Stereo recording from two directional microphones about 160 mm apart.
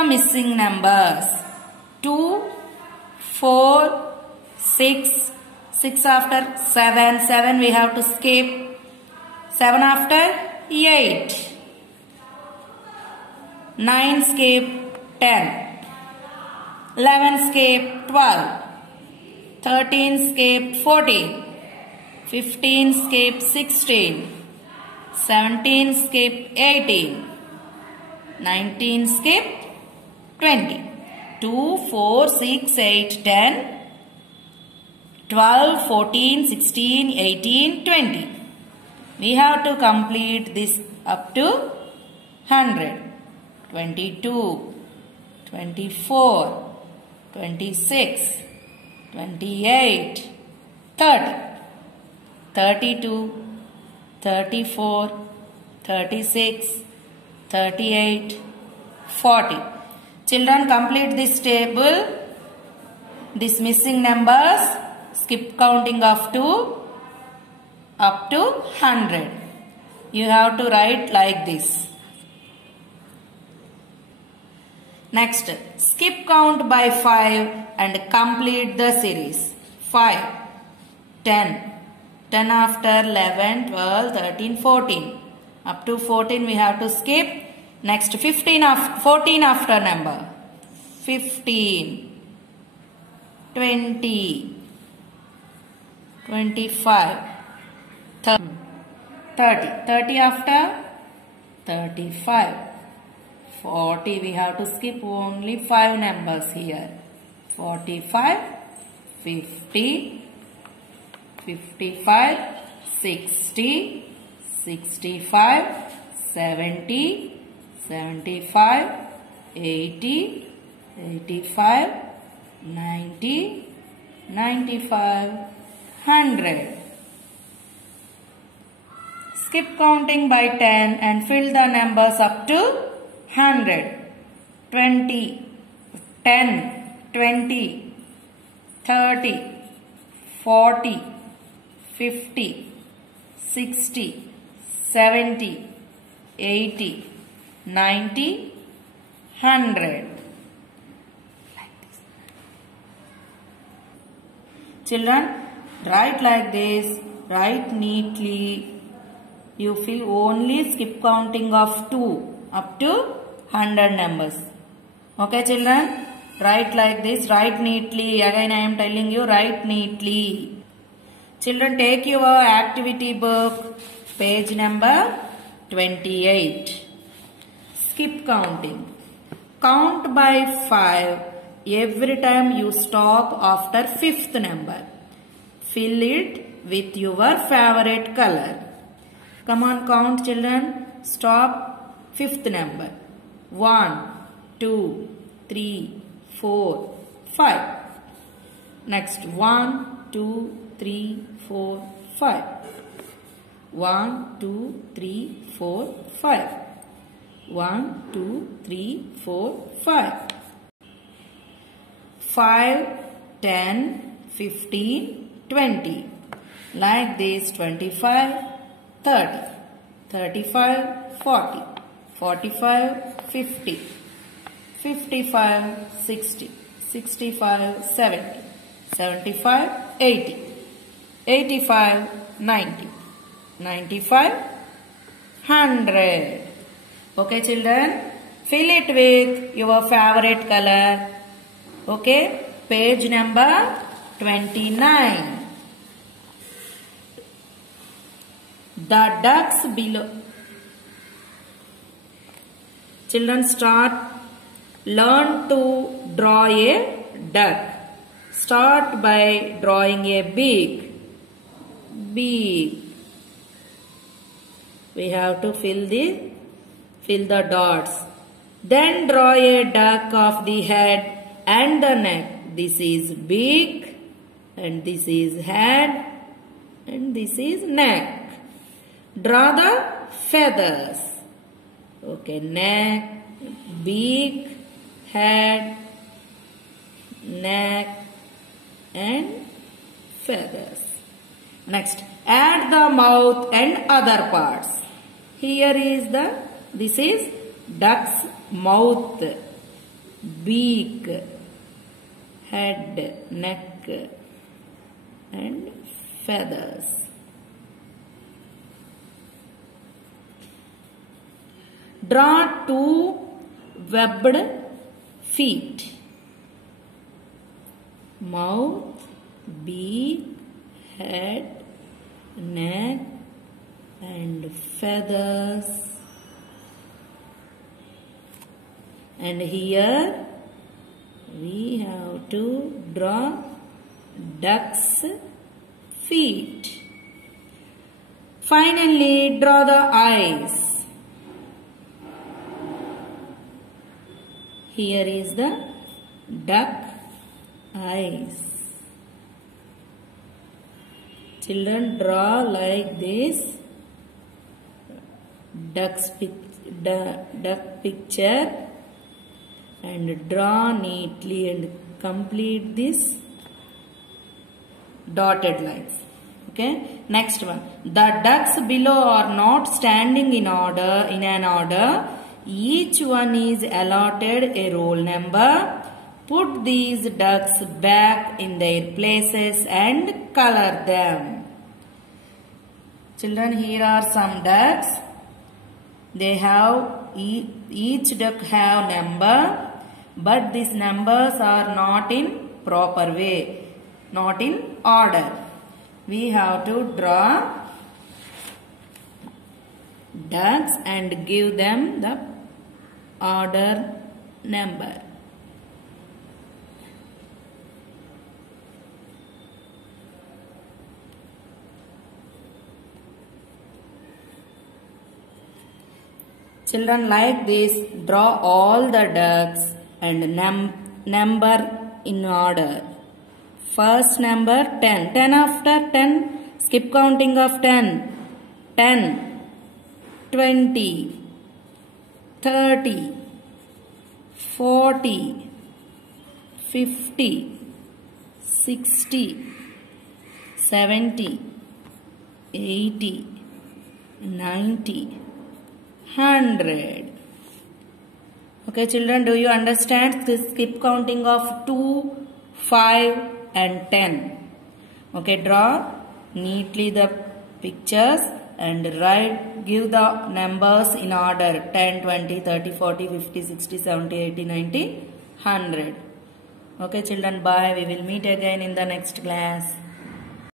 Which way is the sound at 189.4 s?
45° left (ahead or behind).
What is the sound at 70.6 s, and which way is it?
A woman's voice, 40° left (ahead or behind).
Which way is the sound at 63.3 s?
45° left (ahead or behind).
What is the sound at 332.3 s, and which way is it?
Speech, 40° left (ahead or behind).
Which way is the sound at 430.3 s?
40° left (ahead or behind).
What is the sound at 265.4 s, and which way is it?
A woman's voice, 40° left (ahead or behind).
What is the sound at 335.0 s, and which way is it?
Speech, 45° left (ahead or behind).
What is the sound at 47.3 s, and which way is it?
A woman's voice, 45° left (ahead or behind).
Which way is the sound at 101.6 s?
70° left (ahead or behind).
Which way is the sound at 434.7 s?
40° left (ahead or behind).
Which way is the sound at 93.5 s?
40° left (ahead or behind).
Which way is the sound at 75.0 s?
40° left (ahead or behind).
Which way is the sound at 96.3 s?
35° left (ahead or behind).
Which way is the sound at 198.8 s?
45° left (ahead or behind).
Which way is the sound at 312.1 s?
40° left (ahead or behind).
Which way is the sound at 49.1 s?
45° left (ahead or behind).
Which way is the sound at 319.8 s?
45° left (ahead or behind).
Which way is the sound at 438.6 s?
45° left (ahead or behind).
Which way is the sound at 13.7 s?
45° left (ahead or behind).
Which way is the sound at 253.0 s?
40° left (ahead or behind).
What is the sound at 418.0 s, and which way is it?
A woman's voice, 30° left (ahead or behind).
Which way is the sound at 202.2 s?
50° left (ahead or behind).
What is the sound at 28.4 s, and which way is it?
A woman's voice, 45° left (ahead or behind).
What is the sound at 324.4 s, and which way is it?
Mantra, 45° left (ahead or behind).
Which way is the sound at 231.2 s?
45° left (ahead or behind).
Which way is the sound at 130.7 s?
55° left (ahead or behind).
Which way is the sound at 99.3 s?
55° left (ahead or behind).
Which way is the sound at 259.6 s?
40° left (ahead or behind).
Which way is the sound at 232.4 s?
55° left (ahead or behind).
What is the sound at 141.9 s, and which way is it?
A woman's voice, 55° left (ahead or behind).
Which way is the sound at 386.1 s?
45° left (ahead or behind).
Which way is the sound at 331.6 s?
40° left (ahead or behind).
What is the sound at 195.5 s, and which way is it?
A woman's voice, 50° left (ahead or behind).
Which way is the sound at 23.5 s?
45° left (ahead or behind).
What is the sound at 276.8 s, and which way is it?
A woman's voice, 45° left (ahead or behind).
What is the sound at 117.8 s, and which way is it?
A woman's voice, 60° left (ahead or behind).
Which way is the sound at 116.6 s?
60° left (ahead or behind).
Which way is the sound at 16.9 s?
45° left (ahead or behind).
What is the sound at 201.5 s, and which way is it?
Music, 55° left (ahead or behind).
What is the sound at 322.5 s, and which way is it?
Mantra, 45° left (ahead or behind).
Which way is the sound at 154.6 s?
45° left (ahead or behind).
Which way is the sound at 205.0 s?
45° left (ahead or behind).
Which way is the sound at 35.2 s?
45° left (ahead or behind).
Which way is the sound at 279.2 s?
40° left (ahead or behind).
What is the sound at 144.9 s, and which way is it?
A woman's voice, 55° left (ahead or behind).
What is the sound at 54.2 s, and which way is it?
A woman's voice, 45° left (ahead or behind).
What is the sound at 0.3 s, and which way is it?
A woman's voice, 45° left (ahead or behind).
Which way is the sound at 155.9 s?
40° left (ahead or behind).